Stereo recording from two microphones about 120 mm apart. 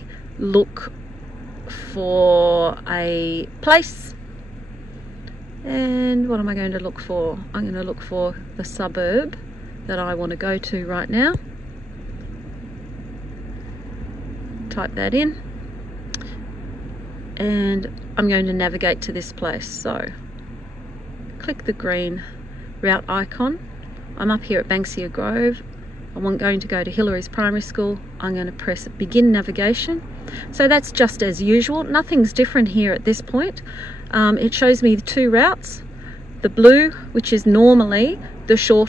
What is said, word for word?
look for a place. And what am I going to look for? I'm going to look for the suburb that I want to go to right now. Type that in. And I'm going to navigate to this place. So click the green route icon. I'm up here at Banksia Grove. I'm going to go to Hillary's Primary School. I'm going to press begin navigation. So that's just as usual. Nothing's different here at this point. Um, it shows me the two routes. The blue, which is normally the short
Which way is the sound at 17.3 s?
20° right (ahead or behind).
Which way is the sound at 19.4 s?
20° right (ahead or behind).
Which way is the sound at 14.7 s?
15° right (ahead or behind).